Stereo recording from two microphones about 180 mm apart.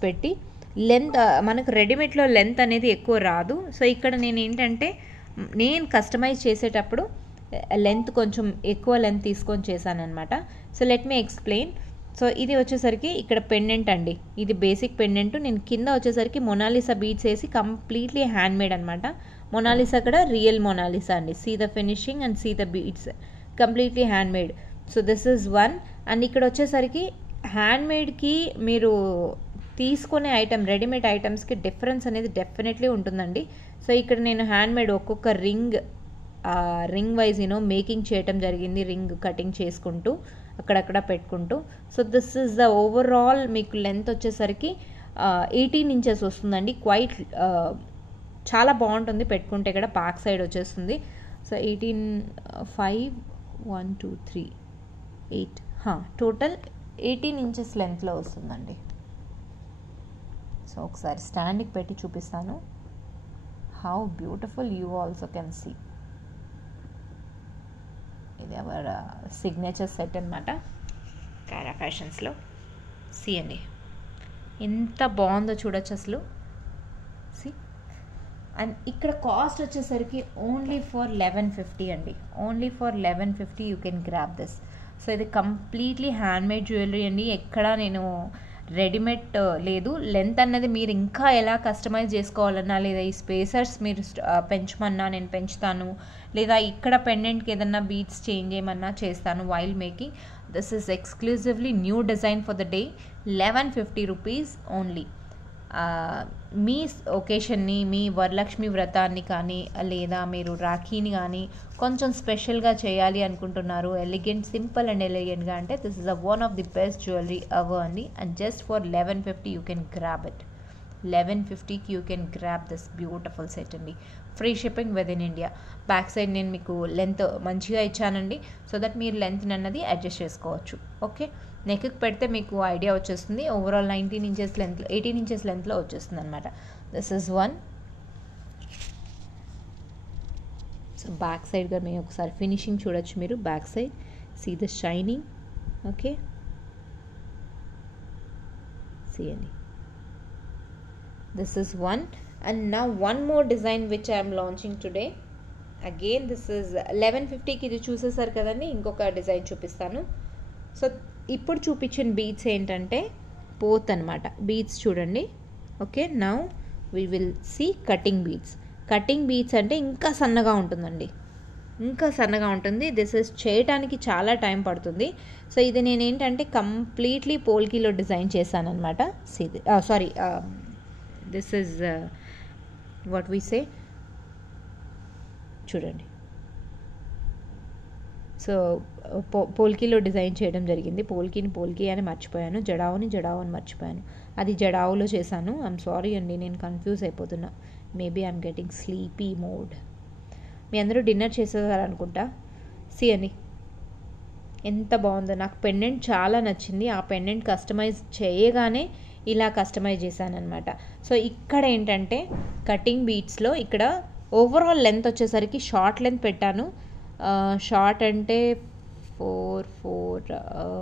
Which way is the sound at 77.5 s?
Centre (ahead or behind).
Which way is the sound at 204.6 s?
10° left (ahead or behind).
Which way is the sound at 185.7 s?
Centre (ahead or behind).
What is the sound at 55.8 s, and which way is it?
A woman's voice, 10° left (ahead or behind).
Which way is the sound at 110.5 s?
5° left (ahead or behind).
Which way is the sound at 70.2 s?
5° left (ahead or behind).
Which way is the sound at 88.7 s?
10° right (ahead or behind).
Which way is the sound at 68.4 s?
10° right (ahead or behind).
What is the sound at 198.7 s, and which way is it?
A woman's voice, 5° left (ahead or behind).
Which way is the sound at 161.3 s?
15° left (ahead or behind).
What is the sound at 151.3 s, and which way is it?
Speech, 10° right (ahead or behind).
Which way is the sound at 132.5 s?
Centre (ahead or behind).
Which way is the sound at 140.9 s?
5° right (ahead or behind).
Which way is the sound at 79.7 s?
45° right (ahead or behind).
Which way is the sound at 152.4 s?
15° left (ahead or behind).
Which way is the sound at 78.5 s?
20° right (ahead or behind).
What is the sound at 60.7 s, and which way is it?
Speech, 15° right (ahead or behind).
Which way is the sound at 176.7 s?
5° left (ahead or behind).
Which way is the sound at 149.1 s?
5° left (ahead or behind).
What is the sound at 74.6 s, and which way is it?
A woman's voice, centre (ahead or behind).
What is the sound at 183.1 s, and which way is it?
A woman's voice, centre (ahead or behind).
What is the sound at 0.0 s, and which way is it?
A woman's voice, centre (ahead or behind).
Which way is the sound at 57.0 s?
10° right (ahead or behind).